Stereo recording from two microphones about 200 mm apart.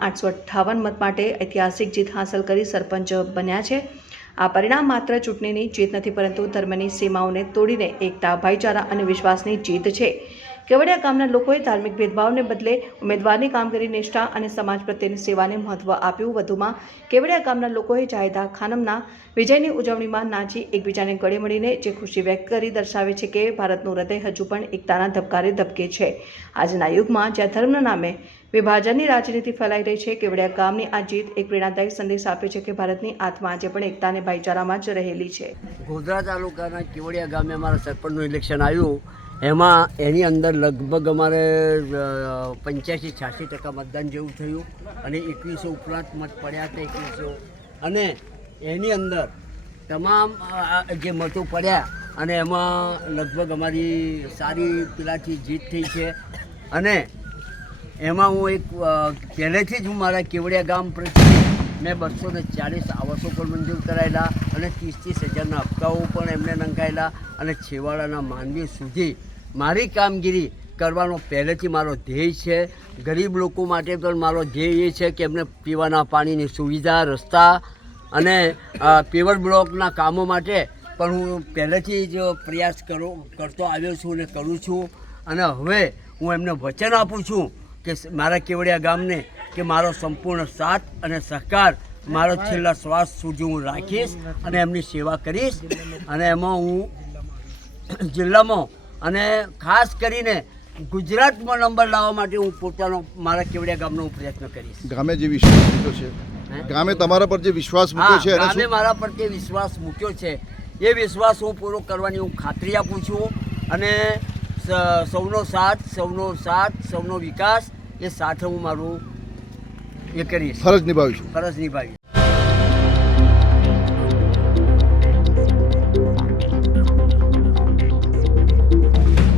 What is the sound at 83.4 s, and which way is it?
Speech, 65° right (ahead or behind).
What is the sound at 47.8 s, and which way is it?
Speech, 30° right (ahead or behind).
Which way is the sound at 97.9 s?
5° left (ahead or behind).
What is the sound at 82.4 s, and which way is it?
Speech, 50° right (ahead or behind).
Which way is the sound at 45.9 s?
65° right (ahead or behind).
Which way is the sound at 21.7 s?
10° right (ahead or behind).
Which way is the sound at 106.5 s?
Centre (ahead or behind).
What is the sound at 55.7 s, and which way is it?
Speech, 45° left (ahead or behind).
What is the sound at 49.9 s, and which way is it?
A man's voice, 60° right (ahead or behind).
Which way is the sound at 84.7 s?
30° right (ahead or behind).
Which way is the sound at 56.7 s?
Centre (ahead or behind).